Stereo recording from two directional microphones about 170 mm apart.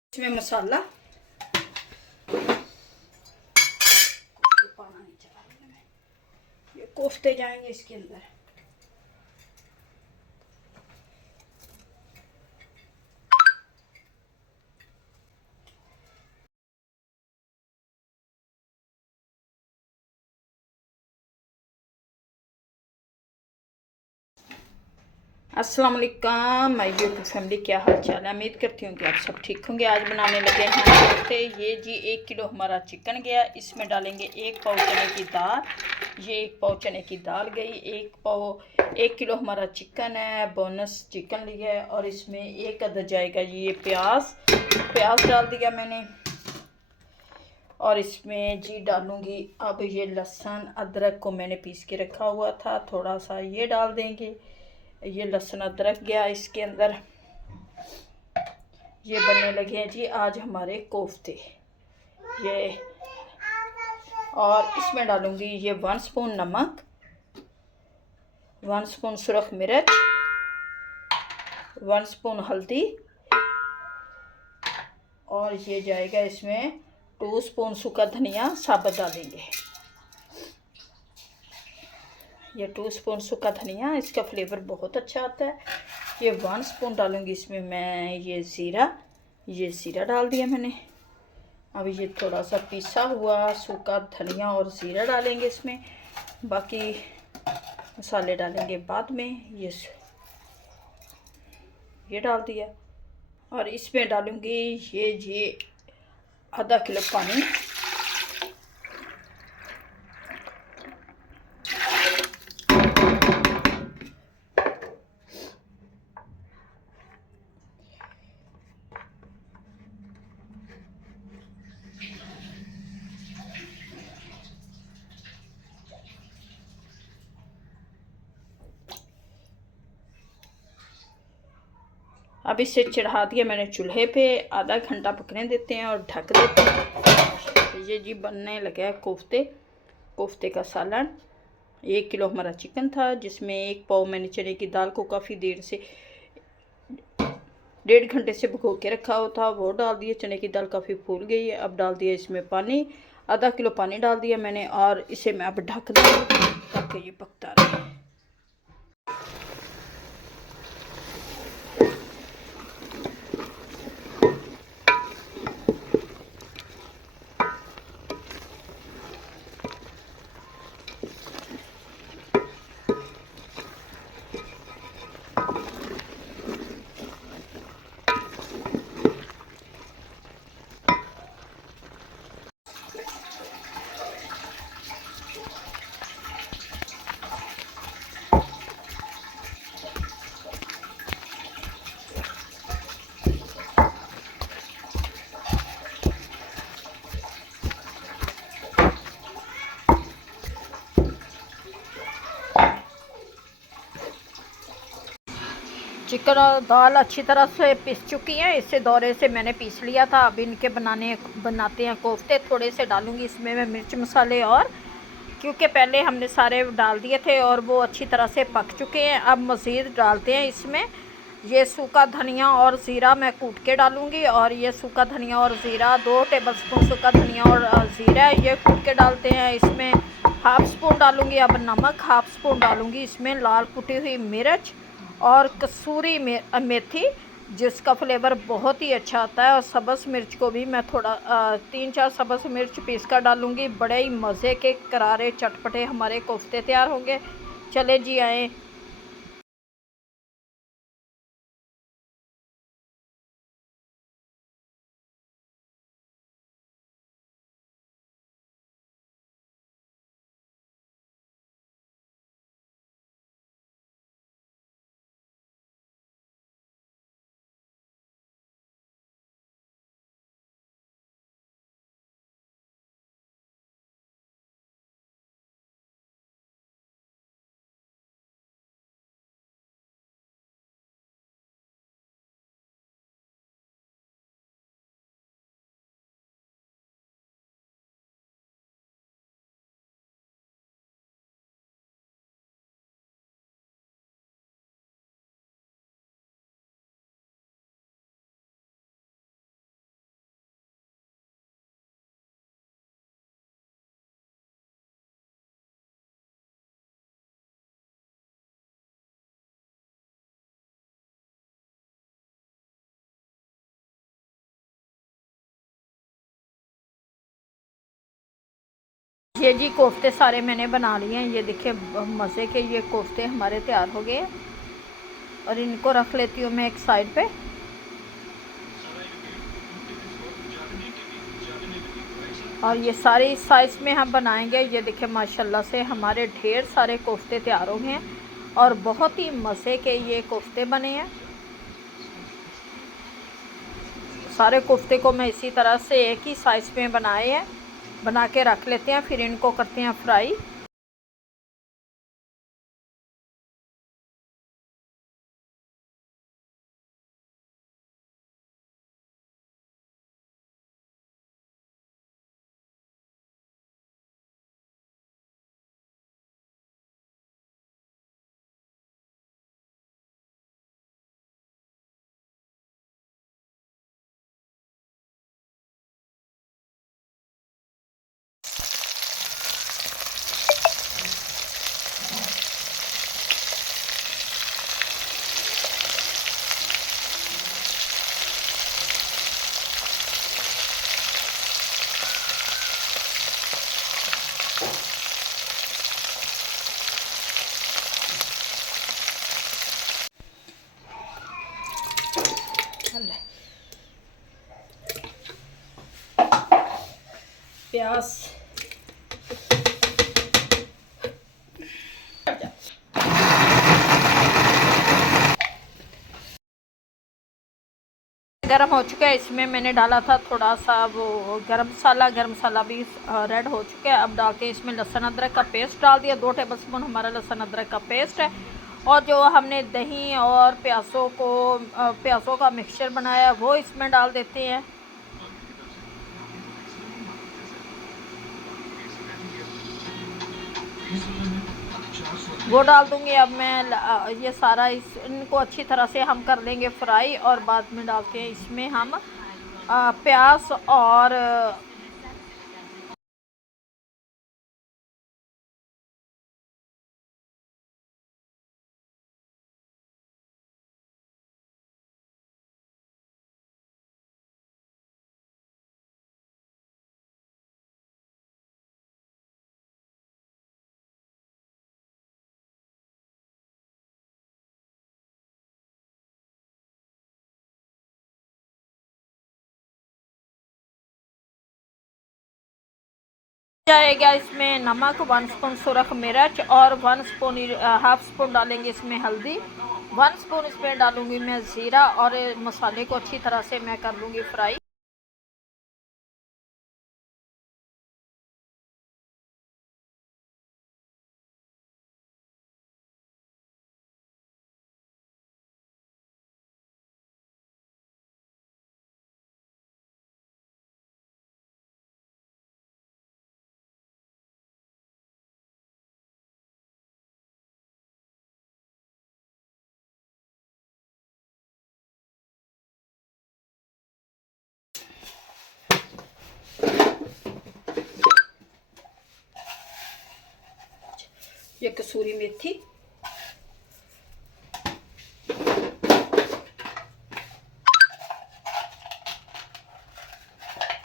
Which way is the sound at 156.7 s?
5° left (ahead or behind).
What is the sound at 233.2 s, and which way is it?
Speech, 10° left (ahead or behind).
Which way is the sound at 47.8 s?
10° left (ahead or behind).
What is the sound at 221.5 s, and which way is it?
Speech, 15° left (ahead or behind).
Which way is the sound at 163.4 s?
Centre (ahead or behind).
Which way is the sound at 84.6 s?
15° left (ahead or behind).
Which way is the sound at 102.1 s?
10° left (ahead or behind).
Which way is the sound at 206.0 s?
5° left (ahead or behind).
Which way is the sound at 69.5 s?
5° left (ahead or behind).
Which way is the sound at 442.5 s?
10° left (ahead or behind).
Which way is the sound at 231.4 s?
15° left (ahead or behind).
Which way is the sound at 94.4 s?
30° left (ahead or behind).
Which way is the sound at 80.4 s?
20° left (ahead or behind).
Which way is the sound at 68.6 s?
10° left (ahead or behind).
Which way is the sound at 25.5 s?
15° left (ahead or behind).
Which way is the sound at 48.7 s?
20° left (ahead or behind).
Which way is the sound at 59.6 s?
15° left (ahead or behind).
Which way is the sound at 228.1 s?
50° left (ahead or behind).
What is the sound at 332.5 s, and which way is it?
A woman's voice, 10° left (ahead or behind).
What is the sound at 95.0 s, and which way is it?
A woman's voice, 15° left (ahead or behind).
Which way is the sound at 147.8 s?
5° left (ahead or behind).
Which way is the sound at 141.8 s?
5° left (ahead or behind).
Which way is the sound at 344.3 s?
15° left (ahead or behind).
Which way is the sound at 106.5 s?
5° left (ahead or behind).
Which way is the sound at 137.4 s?
Centre (ahead or behind).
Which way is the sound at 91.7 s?
30° left (ahead or behind).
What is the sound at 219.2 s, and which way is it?
Speech, 10° left (ahead or behind).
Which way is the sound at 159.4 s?
10° right (ahead or behind).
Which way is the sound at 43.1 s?
10° left (ahead or behind).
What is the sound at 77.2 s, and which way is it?
Speech, 15° left (ahead or behind).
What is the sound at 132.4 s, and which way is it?
Speech, 5° left (ahead or behind).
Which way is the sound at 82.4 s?
10° left (ahead or behind).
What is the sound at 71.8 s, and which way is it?
Speech, 25° left (ahead or behind).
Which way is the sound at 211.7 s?
5° left (ahead or behind).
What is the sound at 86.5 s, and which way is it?
Speech, 15° left (ahead or behind).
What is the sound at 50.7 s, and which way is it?
Speech, 15° left (ahead or behind).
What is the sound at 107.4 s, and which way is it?
Water, 5° right (ahead or behind).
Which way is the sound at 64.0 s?
25° left (ahead or behind).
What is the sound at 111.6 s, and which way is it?
Toilet flush, centre (ahead or behind).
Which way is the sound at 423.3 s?
15° left (ahead or behind).